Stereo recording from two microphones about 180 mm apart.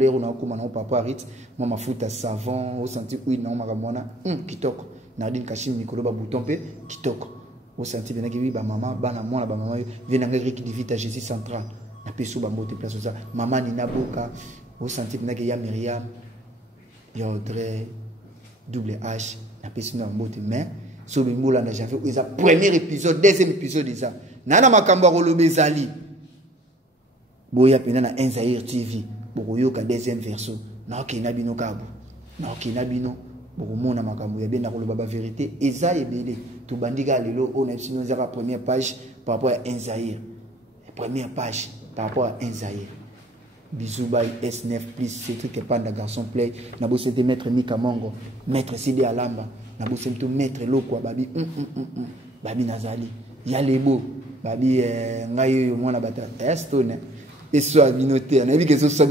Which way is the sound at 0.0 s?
40° right (ahead or behind).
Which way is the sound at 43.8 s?
40° right (ahead or behind).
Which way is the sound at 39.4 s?
40° right (ahead or behind).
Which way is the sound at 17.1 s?
40° right (ahead or behind).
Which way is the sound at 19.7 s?
40° right (ahead or behind).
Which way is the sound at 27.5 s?
35° right (ahead or behind).